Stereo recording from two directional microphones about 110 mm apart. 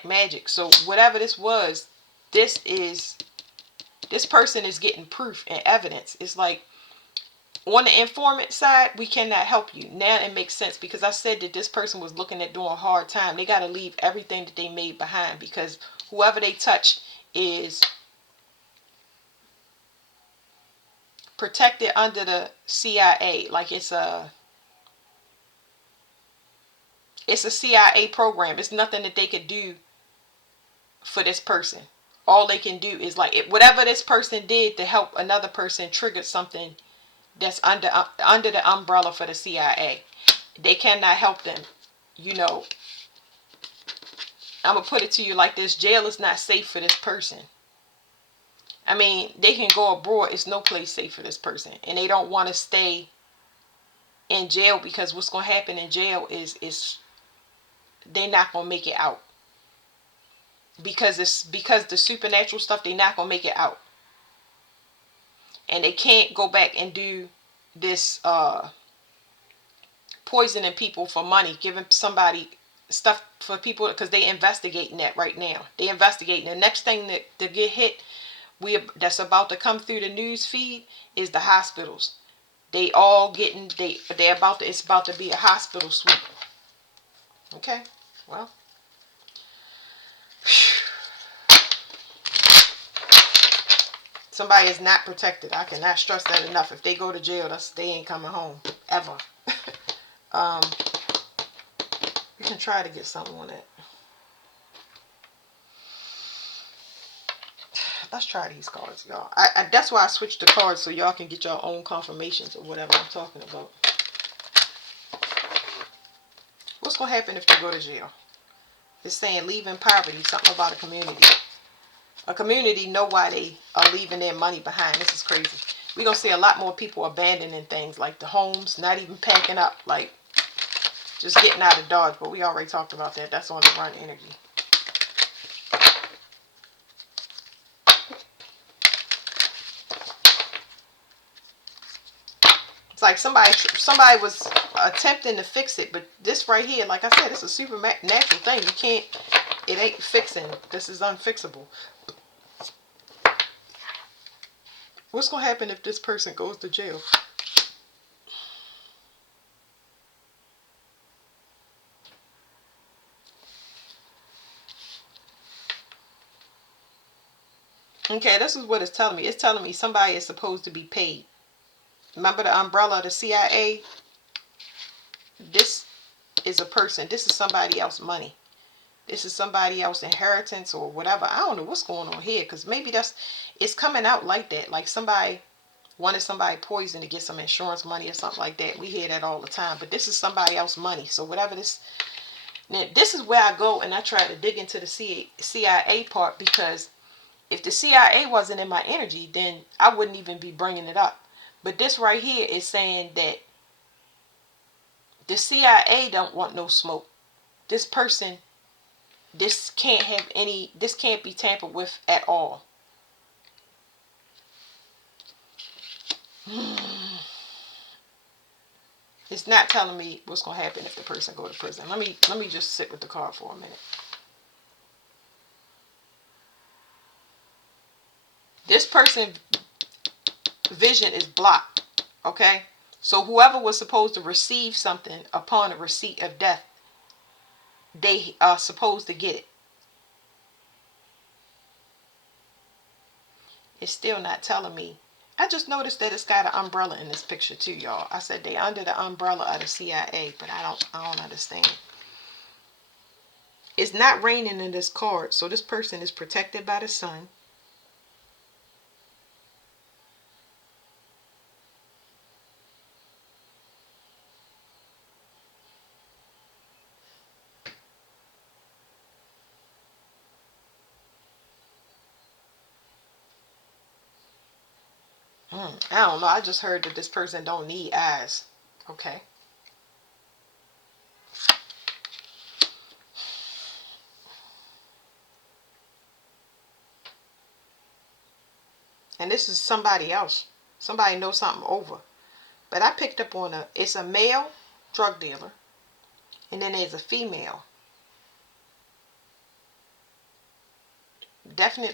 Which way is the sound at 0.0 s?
45° right (ahead or behind).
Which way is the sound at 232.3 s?
40° right (ahead or behind).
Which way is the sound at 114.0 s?
20° right (ahead or behind).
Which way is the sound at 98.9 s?
25° right (ahead or behind).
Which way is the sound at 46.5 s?
45° right (ahead or behind).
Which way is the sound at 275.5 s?
30° right (ahead or behind).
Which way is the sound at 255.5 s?
20° right (ahead or behind).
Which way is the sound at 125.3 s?
20° right (ahead or behind).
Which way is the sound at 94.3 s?
35° right (ahead or behind).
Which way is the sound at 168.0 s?
35° right (ahead or behind).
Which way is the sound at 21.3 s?
40° right (ahead or behind).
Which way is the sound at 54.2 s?
40° right (ahead or behind).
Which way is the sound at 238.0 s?
35° right (ahead or behind).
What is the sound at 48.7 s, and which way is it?
Speech, 40° right (ahead or behind).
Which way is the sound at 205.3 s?
35° right (ahead or behind).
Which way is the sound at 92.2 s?
15° right (ahead or behind).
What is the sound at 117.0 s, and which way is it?
Speech, 40° right (ahead or behind).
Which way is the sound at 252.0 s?
20° right (ahead or behind).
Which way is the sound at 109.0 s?
35° right (ahead or behind).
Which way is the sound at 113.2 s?
60° right (ahead or behind).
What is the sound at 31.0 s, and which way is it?
Speech, 40° right (ahead or behind).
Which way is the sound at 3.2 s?
5° right (ahead or behind).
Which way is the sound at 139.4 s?
20° right (ahead or behind).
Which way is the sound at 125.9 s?
35° right (ahead or behind).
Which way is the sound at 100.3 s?
30° right (ahead or behind).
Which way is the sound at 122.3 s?
35° right (ahead or behind).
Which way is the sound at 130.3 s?
20° right (ahead or behind).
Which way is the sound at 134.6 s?
20° right (ahead or behind).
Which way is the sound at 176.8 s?
35° right (ahead or behind).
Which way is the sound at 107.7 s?
20° right (ahead or behind).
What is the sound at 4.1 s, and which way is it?
Speech, 45° right (ahead or behind).